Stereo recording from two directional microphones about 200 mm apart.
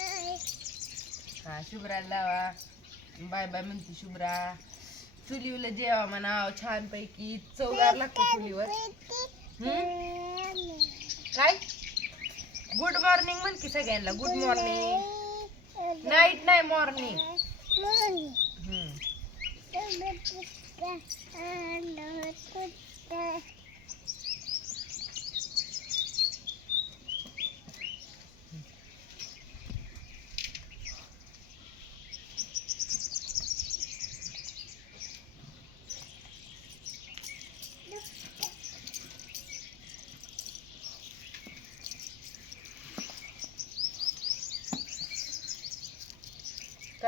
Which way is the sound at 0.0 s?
40° right (ahead or behind).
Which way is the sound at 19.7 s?
55° right (ahead or behind).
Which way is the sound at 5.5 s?
15° left (ahead or behind).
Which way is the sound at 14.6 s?
45° right (ahead or behind).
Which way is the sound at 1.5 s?
15° left (ahead or behind).